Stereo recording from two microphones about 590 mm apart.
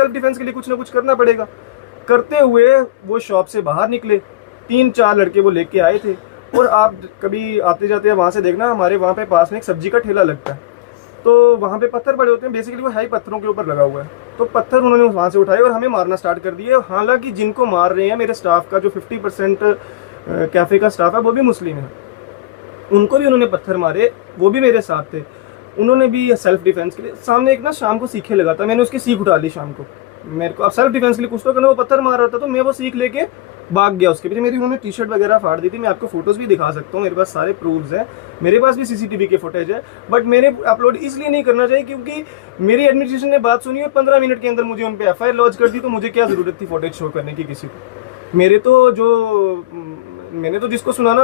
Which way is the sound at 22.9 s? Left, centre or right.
Centre.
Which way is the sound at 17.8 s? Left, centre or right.
Right.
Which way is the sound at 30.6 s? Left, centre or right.
Centre.